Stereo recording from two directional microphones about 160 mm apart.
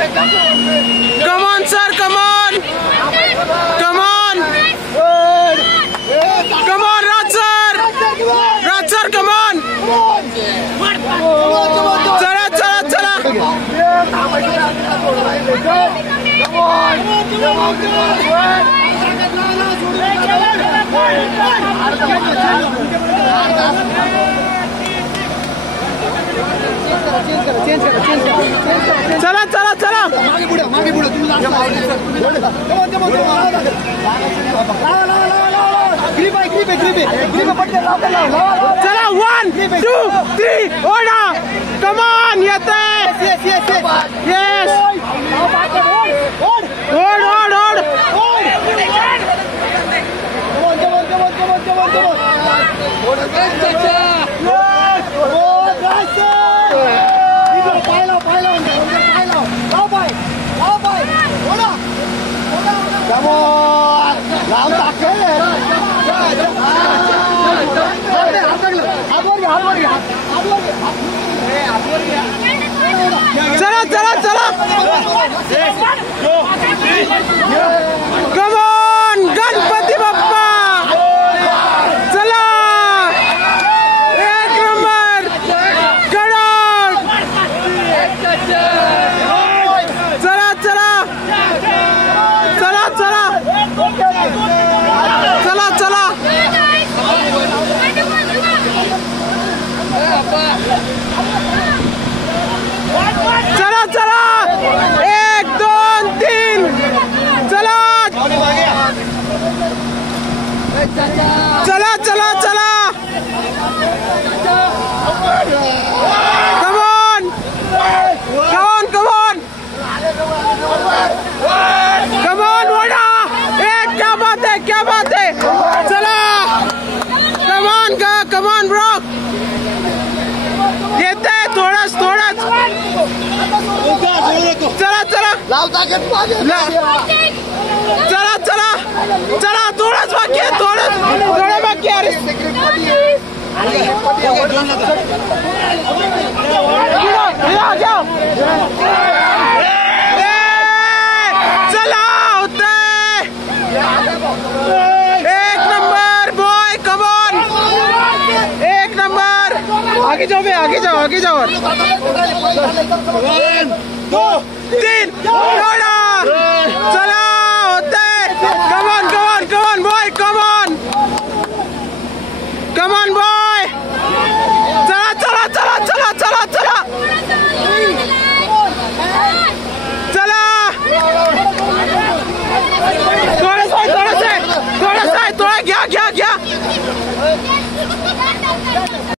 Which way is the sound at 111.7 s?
Centre (ahead or behind).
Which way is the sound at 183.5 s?
5° right (ahead or behind).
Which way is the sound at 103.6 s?
5° left (ahead or behind).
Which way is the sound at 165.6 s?
10° left (ahead or behind).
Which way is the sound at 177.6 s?
35° right (ahead or behind).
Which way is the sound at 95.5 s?
15° left (ahead or behind).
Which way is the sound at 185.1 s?
5° right (ahead or behind).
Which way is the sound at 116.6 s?
5° left (ahead or behind).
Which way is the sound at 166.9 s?
5° left (ahead or behind).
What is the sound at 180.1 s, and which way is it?
Sheep, 5° left (ahead or behind).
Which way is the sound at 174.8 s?
5° left (ahead or behind).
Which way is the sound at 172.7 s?
5° right (ahead or behind).